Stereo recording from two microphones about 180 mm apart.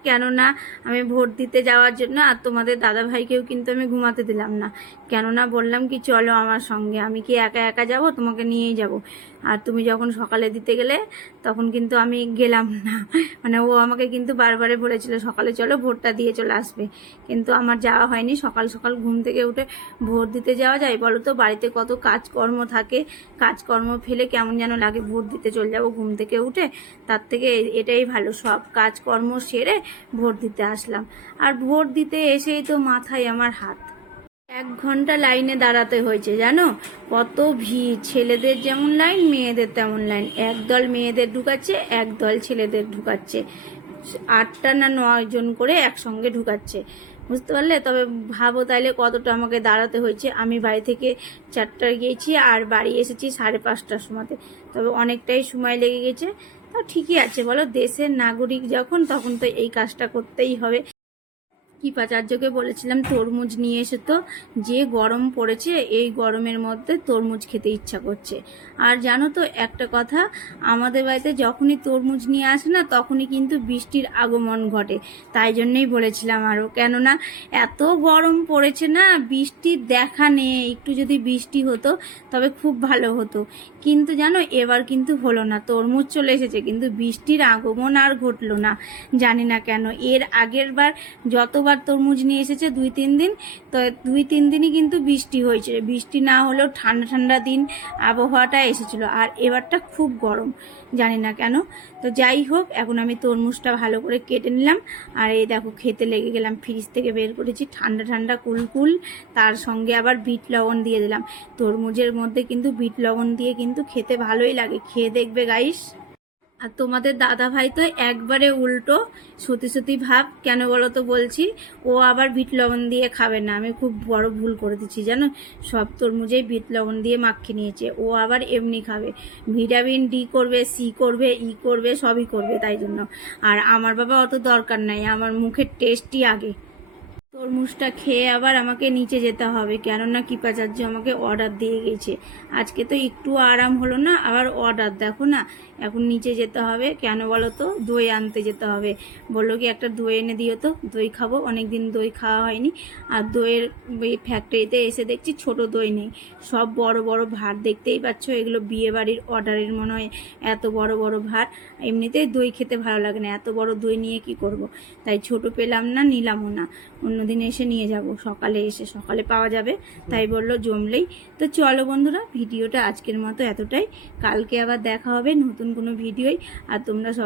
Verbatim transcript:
কেননা আমি ভোট দিতে যাওয়ার জন্য। আর তোমাদের দাদা ভাইকেও কিন্তু আমি ঘুমাতে দিলাম না, কেননা বললাম কি চলো আমার সঙ্গে, আমি কি একা একা যাব, তোমাকে নিয়েই যাব। আর তুমি যখন সকালে দিতে গেলে তখন কিন্তু আমি গেলাম না, মানে ও আমাকে কিন্তু বারবারে বলেছিল সকালে চলো ভোটটা দিয়ে চলে আসবে, কিন্তু আমার যাওয়া হয়নি। সকাল সকাল ঘুম থেকে উঠে ভোট দিতে যাওয়া যায় বলো তো? বাড়িতে কত কাজকর্ম থাকে, কাজকর্ম ফেলে কেমন যেন লাগে ভোট দিতে চলে যাবো ঘুম থেকে উঠে। তার থেকে এটাই ভালো, সব কাজকর্ম সেরে ভোট দিতে আসলাম। আর ভোট দিতে এসেই তো মাথায় আমার হাত, এক ঘন্টা লাইনে দাঁড়াতে হয়েছে জানো, কত ভিড়, ছেলেদের যেমন লাইন মেয়েদের তেমন লাইন, একদল মেয়েদের ঢুকাচ্ছে একদল ছেলেদের ঢুকাচ্ছে, আটটা না নয় জন করে একসঙ্গে ঢুকাচ্ছে, বুঝতে পারলে? তবে ভাবো তাইলে কতটা আমাকে দাঁড়াতে হয়েছে। আমি বাড়ি থেকে চারটায় গিয়েছি আর বাড়ি এসেছি সাড়ে পাঁচটার সময়তে, তবে অনেকটাই সময় লেগে গেছে। তো ঠিকই আছে বলো, দেশের নাগরিক যখন তখন তো এই কাজটা করতেই হবে। কৃপাচার্যকে বলেছিলাম তরমুজ নিয়ে এসে, তো যে গরম পড়েছে এই গরমের মধ্যে তরমুজ খেতে ইচ্ছা করছে। আর জানো তো একটা কথা, আমাদের বাড়িতে যখনই তরমুজ নিয়ে আসে না তখনই কিন্তু বৃষ্টির আগমন ঘটে, তাই জন্যই বলেছিলাম আরও, কেননা এত গরম পড়েছে না, বৃষ্টির দেখা নেই। একটু যদি বৃষ্টি হতো তবে খুব ভালো হতো, কিন্তু জানো এবার কিন্তু হলো না। তরমুজ চলে এসেছে কিন্তু বৃষ্টির আগমন আর ঘটলো না, জানি না কেন। এর আগের বার যতবার তরমুজ নিয়ে এসেছে দুই তিন দিন, তো দুই তিন দিনই কিন্তু বৃষ্টি হয়েছে, বৃষ্টি না হলেও ঠান্ডা ঠান্ডা দিন আবহাওয়াটা এসেছিল। আর এবারটা খুব গরম, জানি না কেন। তো যাই হোক, এখন আমি তরমুজটা ভালো করে কেটে নিলাম, আর এই দেখো খেতে লেগে গেলাম। ফ্রিজ থেকে বের করেছি ঠান্ডা ঠান্ডা কুলকুল, তার সঙ্গে আবার বিট লবণ দিয়ে দিলাম। তরমুজের মধ্যে কিন্তু বিট লবণ দিয়ে কিন্তু খেতে ভালোই লাগে, খেয়ে দেখবে গাইস। আর তোমাদের দাদা ভাই তো একবারে উল্টো, সত্যি সত্যি ভাব, কেন বলো তো বলছি, ও আবার বিট লবণ দিয়ে খাবে না। আমি খুব বড় ভুল করে দিচ্ছি জানো, সব তরমুজেই বিট লবণ দিয়ে মাখিয়ে নিয়েছে, ও আবার এমনি খাবে। ভিটামিন ডি করবে, সি করবে, ই করবে, সবই করবে, তাই জন্য। আর আমার বাবা অত দরকার নাই, আমার মুখের টেস্টই আগে। তরমুজটা খেয়ে আবার আমাকে নিচে যেতে হবে, কেননা কৃপাচার্য আমাকে অর্ডার দিয়ে গেছে। আজকে তো একটু আরাম হলো না, আবার অর্ডার দেখো না। এখন নিচে যেতে হবে, কেন বলো তো? দই আনতে যেতে হবে। বললো কি একটা দই এনে দিও তো, দই খাবো, অনেকদিন দই খাওয়া হয়নি। আর দইয়ের ফ্যাক্টরিতে এসে দেখছি ছোট দই নেই, সব বড় বড় ভাঁড়, দেখতেই পাচ্ছ এগুলো বিয়ে বাড়ির অর্ডারের মনে হয়, এত বড় বড় ভাঁড়। এমনিতেই দই খেতে ভালো লাগে না, এত বড় দই নিয়ে কি করব, তাই ছোট পেলাম না, নিলামও না। অন্যদিন এসে নিয়ে যাব, সকালে এসে সকালে পাওয়া যাবে, তাই বললো জমলেই। তো চলো বন্ধুরা, ভিডিওটা আজকের মতো এতটাই, কালকে আবার দেখা হবে নতুন কোনো ভিডিওই। আর তোমরা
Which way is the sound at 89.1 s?
55° right (ahead or behind).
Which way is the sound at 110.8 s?
50° right (ahead or behind).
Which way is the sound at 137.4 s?
50° right (ahead or behind).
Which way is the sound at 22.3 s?
50° right (ahead or behind).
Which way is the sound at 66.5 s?
55° right (ahead or behind).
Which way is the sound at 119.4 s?
55° right (ahead or behind).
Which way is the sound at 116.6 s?
55° right (ahead or behind).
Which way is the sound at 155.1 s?
55° right (ahead or behind).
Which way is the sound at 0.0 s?
50° right (ahead or behind).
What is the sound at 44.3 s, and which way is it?
A woman's voice, 50° right (ahead or behind).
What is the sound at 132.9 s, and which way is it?
Speech, 50° right (ahead or behind).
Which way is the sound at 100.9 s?
50° right (ahead or behind).